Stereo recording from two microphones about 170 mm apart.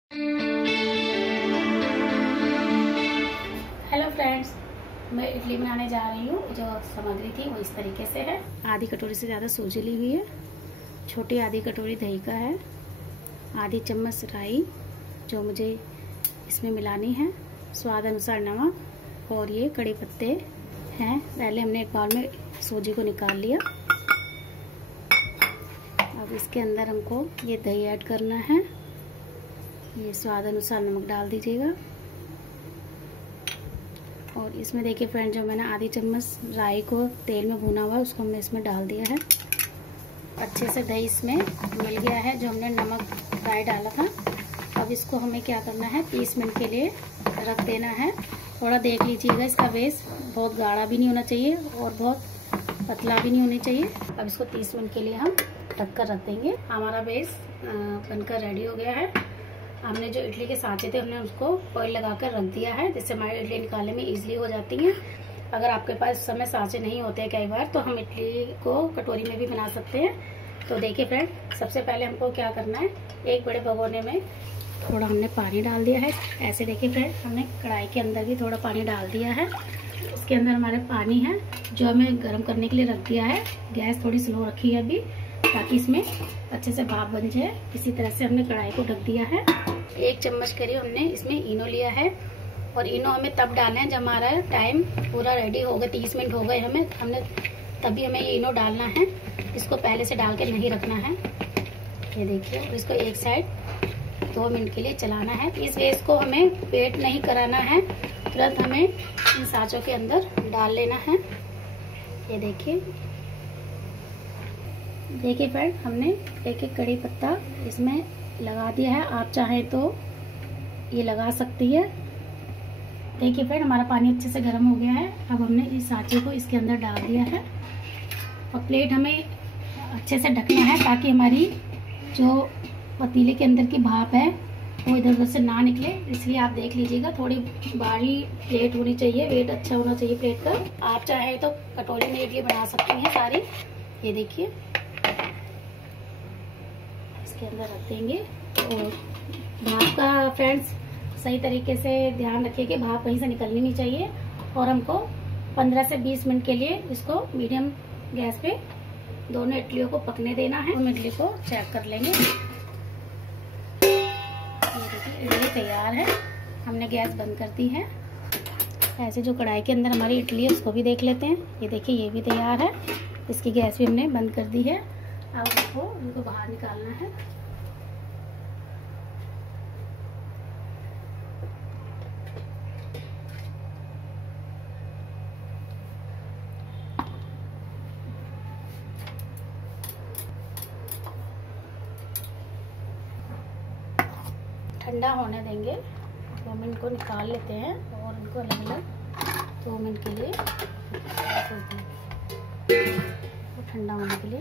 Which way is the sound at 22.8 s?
50° left (ahead or behind).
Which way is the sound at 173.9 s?
55° left (ahead or behind).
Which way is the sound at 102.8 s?
50° left (ahead or behind).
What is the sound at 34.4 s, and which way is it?
A woman's voice, 60° left (ahead or behind).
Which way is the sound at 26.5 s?
55° left (ahead or behind).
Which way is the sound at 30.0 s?
55° left (ahead or behind).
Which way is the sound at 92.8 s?
55° left (ahead or behind).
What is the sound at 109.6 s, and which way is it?
A woman's voice, 55° left (ahead or behind).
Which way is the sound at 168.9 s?
45° left (ahead or behind).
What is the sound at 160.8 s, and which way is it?
A woman's voice, 60° left (ahead or behind).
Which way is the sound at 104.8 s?
50° left (ahead or behind).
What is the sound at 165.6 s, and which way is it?
A woman's voice, 60° left (ahead or behind).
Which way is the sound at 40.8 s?
50° left (ahead or behind).